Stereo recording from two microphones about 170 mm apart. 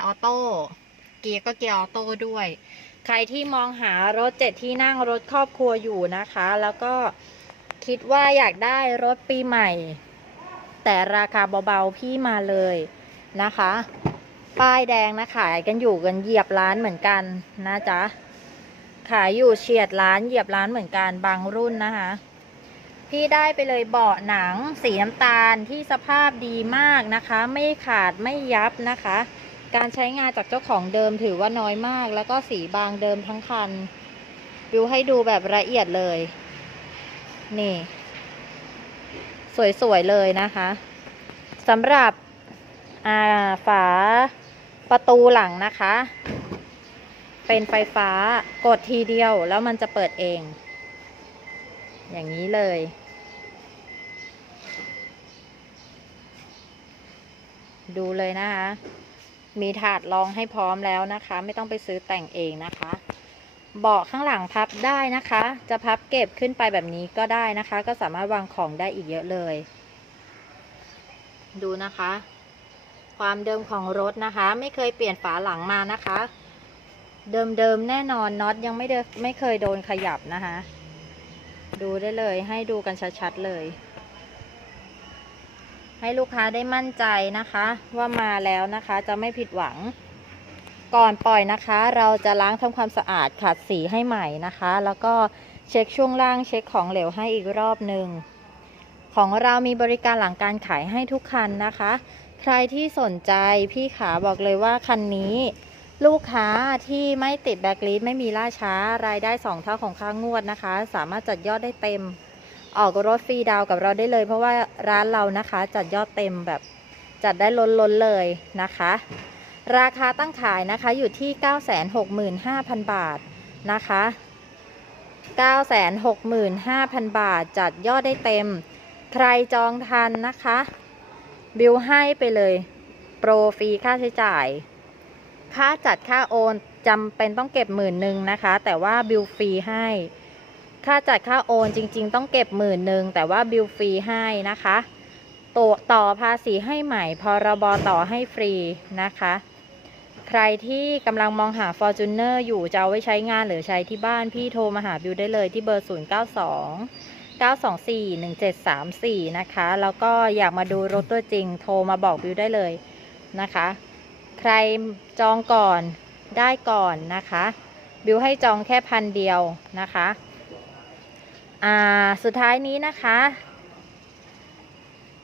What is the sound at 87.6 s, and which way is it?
A woman's voice, 10° right (ahead or behind).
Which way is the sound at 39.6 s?
5° right (ahead or behind).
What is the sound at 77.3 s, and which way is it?
A woman's voice, 15° right (ahead or behind).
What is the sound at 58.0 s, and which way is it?
Speech, 15° right (ahead or behind).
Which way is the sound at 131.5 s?
10° right (ahead or behind).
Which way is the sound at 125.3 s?
15° right (ahead or behind).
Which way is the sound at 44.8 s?
5° right (ahead or behind).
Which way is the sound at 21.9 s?
10° right (ahead or behind).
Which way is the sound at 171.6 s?
10° right (ahead or behind).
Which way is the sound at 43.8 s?
Centre (ahead or behind).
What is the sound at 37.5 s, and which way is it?
Speech, 10° right (ahead or behind).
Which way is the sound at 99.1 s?
15° right (ahead or behind).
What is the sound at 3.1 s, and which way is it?
A woman's voice, 40° right (ahead or behind).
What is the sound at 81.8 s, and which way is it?
A woman's voice, 10° right (ahead or behind).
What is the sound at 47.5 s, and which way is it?
Speech, 15° right (ahead or behind).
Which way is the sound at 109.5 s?
15° right (ahead or behind).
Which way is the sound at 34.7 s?
15° right (ahead or behind).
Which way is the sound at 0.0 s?
45° right (ahead or behind).